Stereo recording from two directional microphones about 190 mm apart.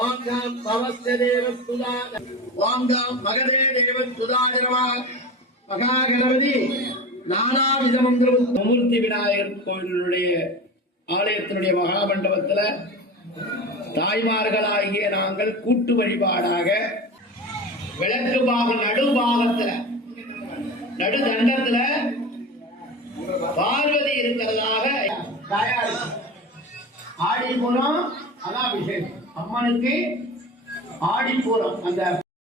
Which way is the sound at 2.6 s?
30° left (ahead or behind).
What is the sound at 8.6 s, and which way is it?
A man's voice, 60° left (ahead or behind).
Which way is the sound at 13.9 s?
60° left (ahead or behind).